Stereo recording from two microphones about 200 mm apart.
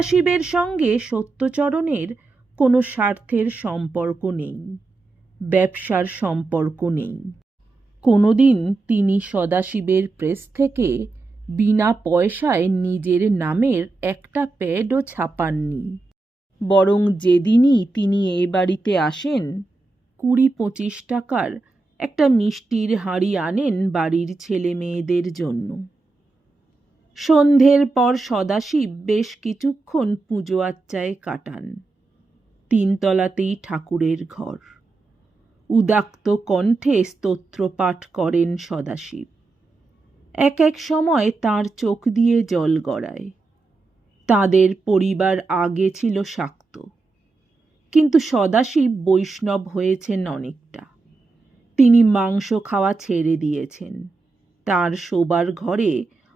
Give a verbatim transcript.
সদাশিবের সঙ্গে সত্যচরণের কোনো স্বার্থের সম্পর্ক নেই, ব্যবসার সম্পর্ক নেই। কোনোদিন তিনি সদাশিবের প্রেস থেকে বিনা পয়সায় নিজের নামের একটা প্যাডও ছাপাননি, বরং যেদিনই তিনি এ বাড়িতে আসেন কুড়ি পঁচিশ টাকার একটা মিষ্টির হাঁড়ি আনেন বাড়ির ছেলে মেয়েদের জন্য। সন্ধ্যের পর সদাশিব বেশ কিছুক্ষণ পুজো আচ্চায় কাটান। তিনতলাতেই ঠাকুরের ঘর। উদাক্ত কণ্ঠে স্তোত্র পাঠ করেন সদাশিব। এক এক সময় তাঁর চোখ দিয়ে জল গড়ায়। তাঁদের পরিবার আগে ছিল শাক্ত, কিন্তু সদাশিব বৈষ্ণব হয়েছেন অনেকটা। তিনি মাংস খাওয়া ছেড়ে দিয়েছেন। তাঁর শোবার ঘরে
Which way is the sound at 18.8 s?
5° left (ahead or behind).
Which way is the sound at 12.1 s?
10° right (ahead or behind).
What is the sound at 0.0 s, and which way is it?
A woman's voice, 5° right (ahead or behind).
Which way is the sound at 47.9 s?
Centre (ahead or behind).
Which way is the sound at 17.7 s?
20° left (ahead or behind).